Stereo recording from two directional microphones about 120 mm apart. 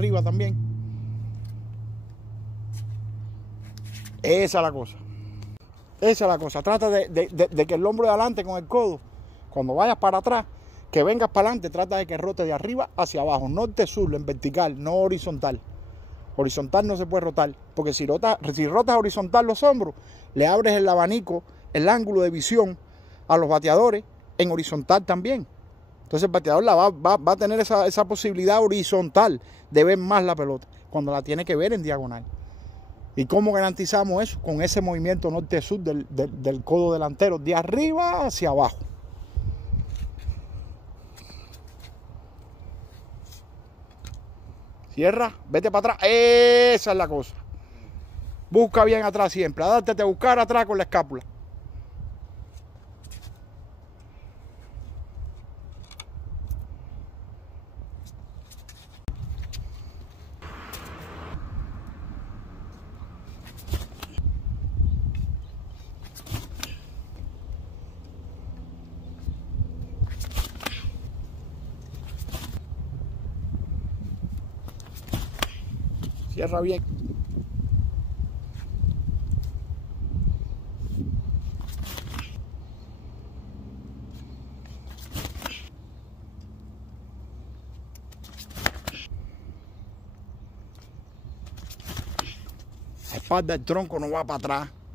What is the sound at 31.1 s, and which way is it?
Speech, 20° right (ahead or behind).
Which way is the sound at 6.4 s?
20° right (ahead or behind).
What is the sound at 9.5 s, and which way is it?
Speech, 15° right (ahead or behind).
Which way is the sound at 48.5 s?
5° right (ahead or behind).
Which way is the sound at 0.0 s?
30° right (ahead or behind).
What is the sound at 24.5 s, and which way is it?
Speech, 25° right (ahead or behind).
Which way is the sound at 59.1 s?
Centre (ahead or behind).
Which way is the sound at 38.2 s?
30° right (ahead or behind).